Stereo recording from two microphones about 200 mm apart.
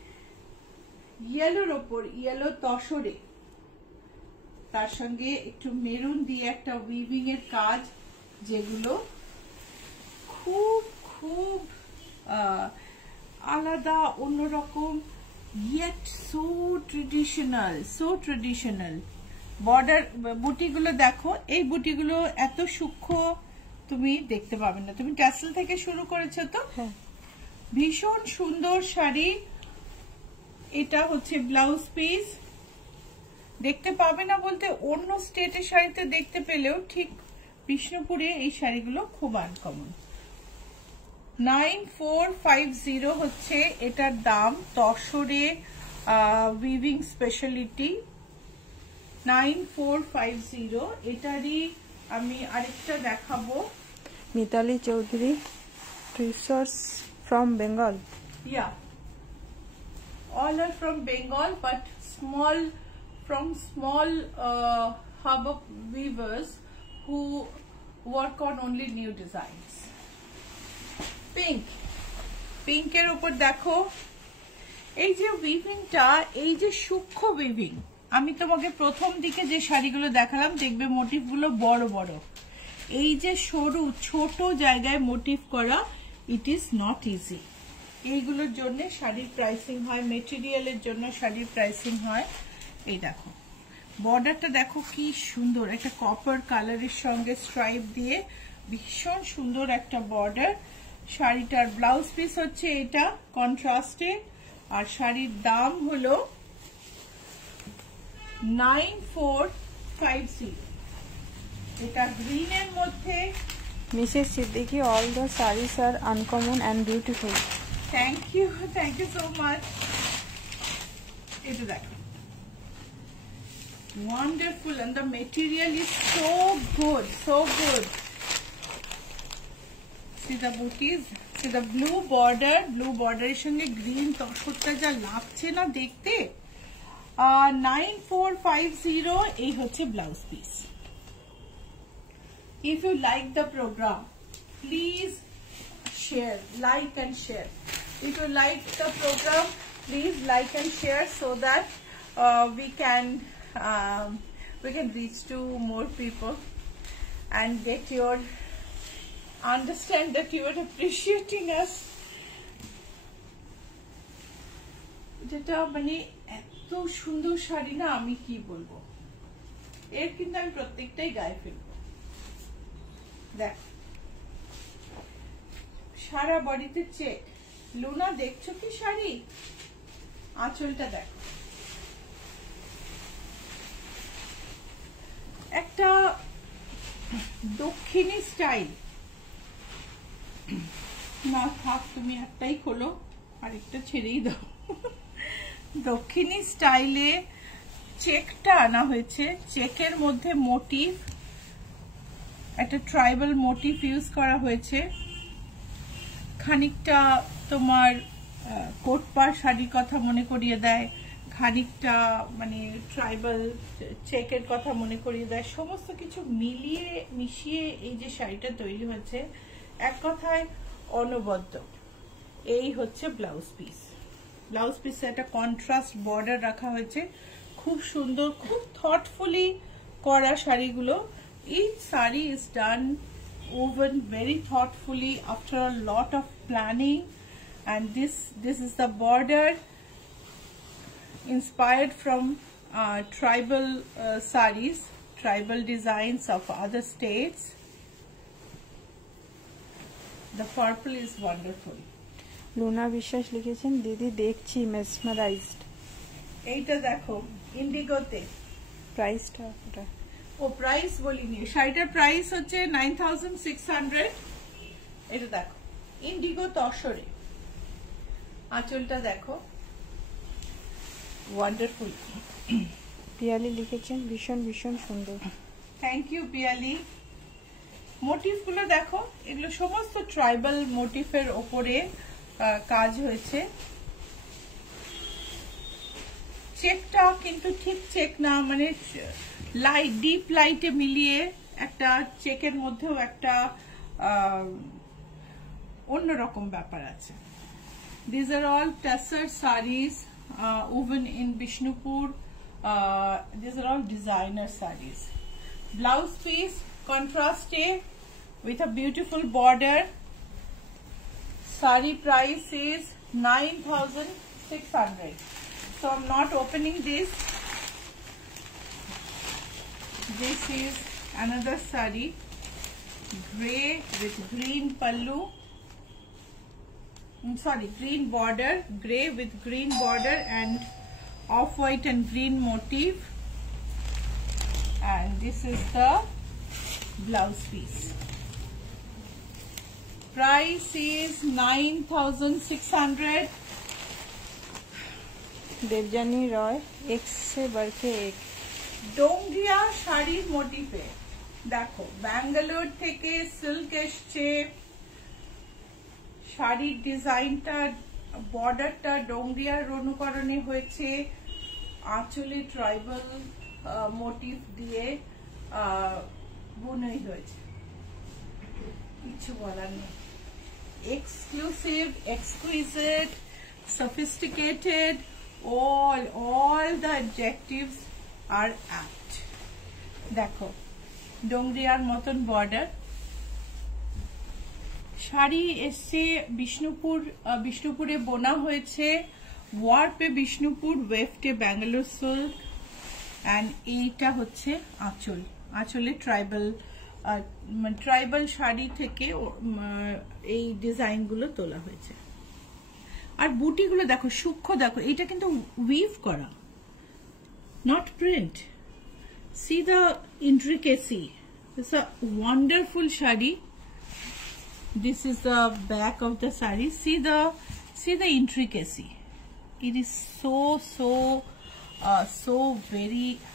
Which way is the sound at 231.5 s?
50° left (ahead or behind).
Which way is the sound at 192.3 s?
60° left (ahead or behind).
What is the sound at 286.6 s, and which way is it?
A woman's voice, 50° left (ahead or behind).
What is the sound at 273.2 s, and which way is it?
Speech, centre (ahead or behind).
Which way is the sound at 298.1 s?
60° left (ahead or behind).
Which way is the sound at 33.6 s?
50° left (ahead or behind).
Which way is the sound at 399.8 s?
55° left (ahead or behind).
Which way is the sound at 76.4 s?
55° left (ahead or behind).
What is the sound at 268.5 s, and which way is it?
A woman's voice, 20° left (ahead or behind).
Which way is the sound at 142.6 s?
35° left (ahead or behind).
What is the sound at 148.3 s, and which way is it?
Speech, 20° left (ahead or behind).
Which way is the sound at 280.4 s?
45° left (ahead or behind).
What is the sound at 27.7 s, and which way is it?
A woman's voice, 40° left (ahead or behind).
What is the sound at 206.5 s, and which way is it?
A woman's voice, 60° left (ahead or behind).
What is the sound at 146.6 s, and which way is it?
Speech, 15° left (ahead or behind).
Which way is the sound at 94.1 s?
55° left (ahead or behind).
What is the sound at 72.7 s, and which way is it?
A woman's voice, 55° left (ahead or behind).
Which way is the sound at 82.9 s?
45° left (ahead or behind).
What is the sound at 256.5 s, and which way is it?
A woman's voice, 10° left (ahead or behind).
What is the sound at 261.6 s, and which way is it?
A woman's voice, 55° left (ahead or behind).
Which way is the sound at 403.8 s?
55° left (ahead or behind).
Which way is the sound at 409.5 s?
35° left (ahead or behind).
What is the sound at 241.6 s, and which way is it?
A woman's voice, 50° left (ahead or behind).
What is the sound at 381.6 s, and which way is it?
Speech, 50° left (ahead or behind).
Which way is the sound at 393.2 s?
55° left (ahead or behind).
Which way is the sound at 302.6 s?
40° left (ahead or behind).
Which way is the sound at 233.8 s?
40° left (ahead or behind).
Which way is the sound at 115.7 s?
10° right (ahead or behind).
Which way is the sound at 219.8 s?
40° left (ahead or behind).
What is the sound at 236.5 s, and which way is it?
A woman's voice, 40° left (ahead or behind).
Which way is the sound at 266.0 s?
20° left (ahead or behind).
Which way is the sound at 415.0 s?
20° left (ahead or behind).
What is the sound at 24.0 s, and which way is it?
A woman's voice, 50° left (ahead or behind).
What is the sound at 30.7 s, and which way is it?
A woman's voice, 35° left (ahead or behind).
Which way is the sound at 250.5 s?
50° left (ahead or behind).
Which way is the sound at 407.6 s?
40° left (ahead or behind).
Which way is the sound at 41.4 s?
45° left (ahead or behind).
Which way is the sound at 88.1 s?
55° left (ahead or behind).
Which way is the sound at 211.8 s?
60° left (ahead or behind).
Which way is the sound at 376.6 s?
55° left (ahead or behind).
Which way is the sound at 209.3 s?
55° left (ahead or behind).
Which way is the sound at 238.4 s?
50° left (ahead or behind).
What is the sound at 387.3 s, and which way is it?
Speech, 40° left (ahead or behind).